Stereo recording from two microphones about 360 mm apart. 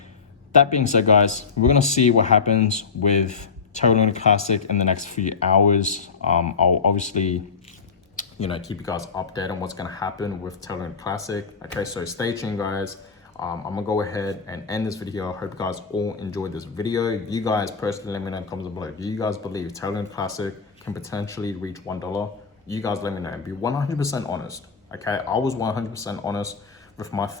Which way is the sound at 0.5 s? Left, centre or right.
Centre.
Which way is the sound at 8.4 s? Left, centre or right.
Centre.